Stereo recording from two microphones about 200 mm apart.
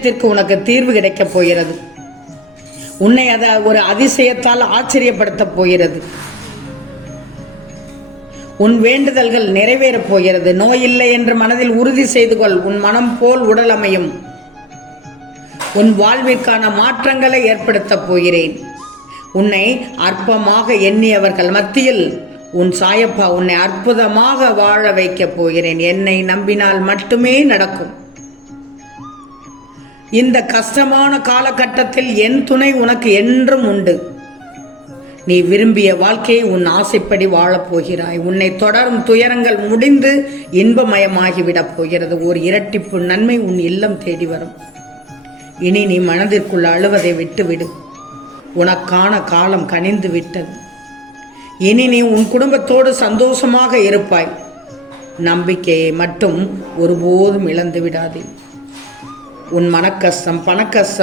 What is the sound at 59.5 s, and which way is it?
Speech, 40° right (ahead or behind).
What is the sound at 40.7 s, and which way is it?
A man's voice, 40° right (ahead or behind).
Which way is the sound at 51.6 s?
40° right (ahead or behind).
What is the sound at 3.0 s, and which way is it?
A man's voice, 30° right (ahead or behind).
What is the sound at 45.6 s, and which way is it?
A man's voice, 40° right (ahead or behind).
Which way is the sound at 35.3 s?
40° right (ahead or behind).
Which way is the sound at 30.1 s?
35° right (ahead or behind).